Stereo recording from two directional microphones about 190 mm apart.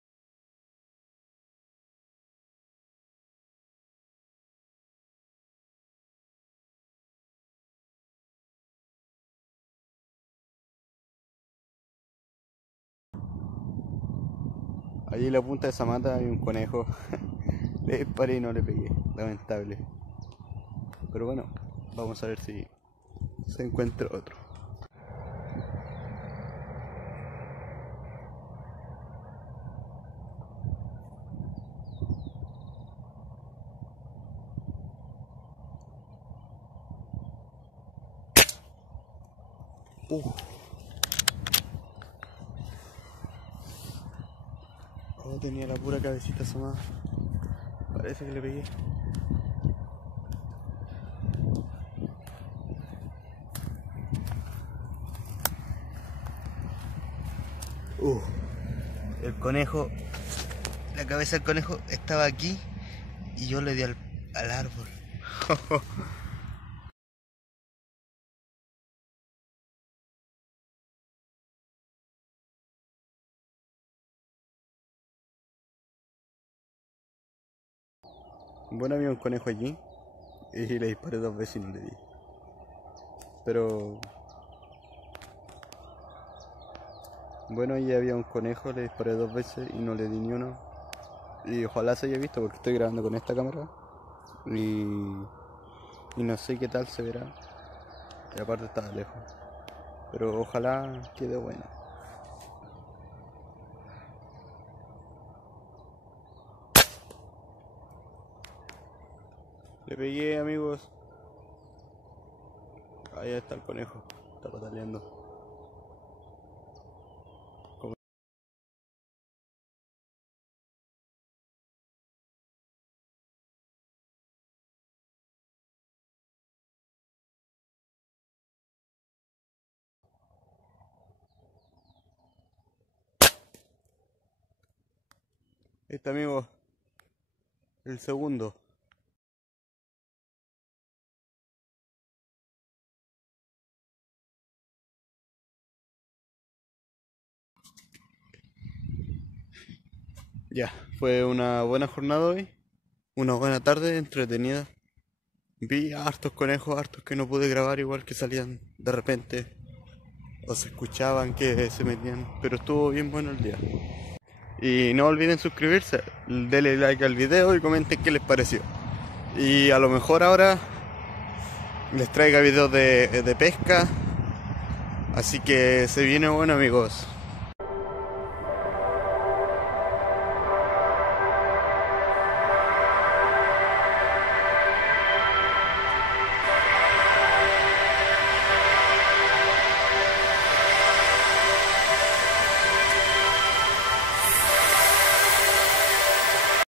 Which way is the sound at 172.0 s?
10° left (ahead or behind).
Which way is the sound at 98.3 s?
5° right (ahead or behind).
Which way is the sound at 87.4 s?
Centre (ahead or behind).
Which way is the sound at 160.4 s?
10° left (ahead or behind).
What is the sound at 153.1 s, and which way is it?
Speech, 10° left (ahead or behind).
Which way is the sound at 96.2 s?
5° right (ahead or behind).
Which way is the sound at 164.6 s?
Centre (ahead or behind).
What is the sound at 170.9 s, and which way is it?
Vehicle, 45° left (ahead or behind).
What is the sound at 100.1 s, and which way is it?
Speech, centre (ahead or behind).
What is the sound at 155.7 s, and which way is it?
Speech, centre (ahead or behind).